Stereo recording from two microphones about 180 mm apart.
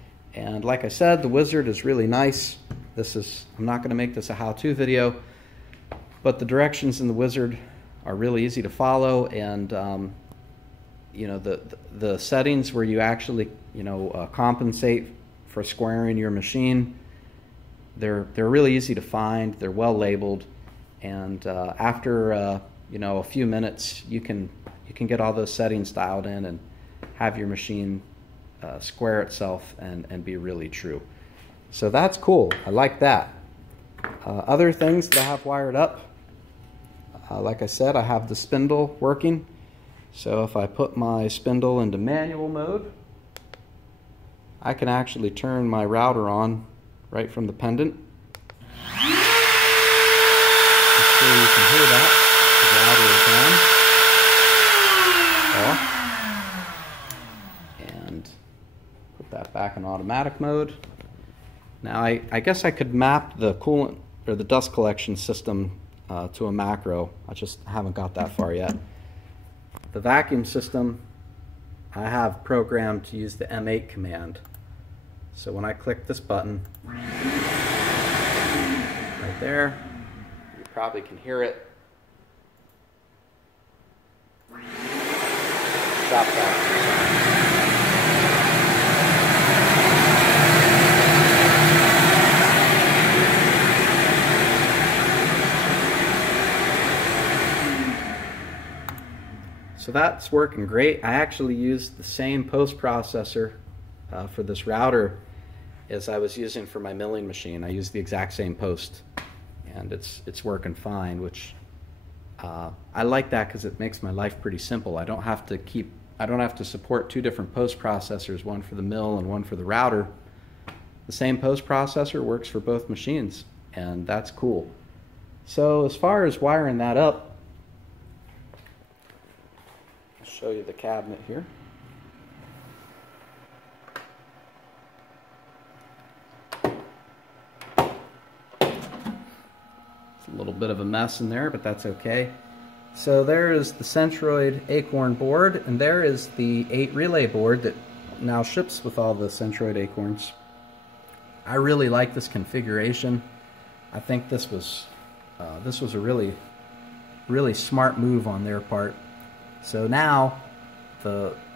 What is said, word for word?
And like I said, the Wizard is really nice. This is, I'm not going to make this a how-to video, but the directions in the Wizard are really easy to follow, and um, you know, the, the settings where you actually, you know, uh, compensate for squaring your machine, they're, they're really easy to find, they're well labeled, and uh, after uh, you know, a few minutes you can, you can get all those settings dialed in and have your machine uh, square itself and, and be really true. So that's cool, I like that. Uh, other things that I have wired up, uh, like I said, I have the spindle working. So if I put my spindle into manual mode, I can actually turn my router on right from the pendant. I'm sure you can hear that. The router is on. Off. And put that back in automatic mode. Now I, I guess I could map the coolant or the dust collection system uh, to a macro. I just haven't got that far yet. The vacuum system I have programmed to use the M eight command. So when I click this button right there, you probably can hear it. Stop that. So that's working great. I actually used the same post processor uh, for this router as I was using for my milling machine. I used the exact same post, and it's it's working fine, which uh, I like that because it makes my life pretty simple. I don't have to keep I don't have to support two different post processors, one for the mill and one for the router. The same post processor works for both machines, and that's cool. So as far as wiring that up, show you the cabinet here. It's a little bit of a mess in there, but that's okay. So there is the Centroid Acorn board, and there is the eight relay board that now ships with all the Centroid Acorns. I really like this configuration. I think this was uh, this was a really really smart move on their part. So now the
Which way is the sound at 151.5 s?
20° left (ahead or behind).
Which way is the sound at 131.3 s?
30° left (ahead or behind).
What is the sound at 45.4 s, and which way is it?
Speech, centre (ahead or behind).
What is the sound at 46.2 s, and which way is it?
Speech, centre (ahead or behind).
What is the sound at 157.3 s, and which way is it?
Speech, 15° left (ahead or behind).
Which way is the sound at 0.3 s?
5° left (ahead or behind).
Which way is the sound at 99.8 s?
5° right (ahead or behind).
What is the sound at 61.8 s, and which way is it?
Speech, 5° left (ahead or behind).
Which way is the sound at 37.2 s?
15° left (ahead or behind).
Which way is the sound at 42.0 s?
15° right (ahead or behind).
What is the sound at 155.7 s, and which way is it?
Speech, 20° left (ahead or behind).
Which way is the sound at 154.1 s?
30° left (ahead or behind).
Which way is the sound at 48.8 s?
5° left (ahead or behind).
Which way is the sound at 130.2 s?
15° left (ahead or behind).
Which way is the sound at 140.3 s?
5° left (ahead or behind).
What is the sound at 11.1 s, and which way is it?
Speech, 5° left (ahead or behind).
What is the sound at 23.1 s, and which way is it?
Speech, 5° left (ahead or behind).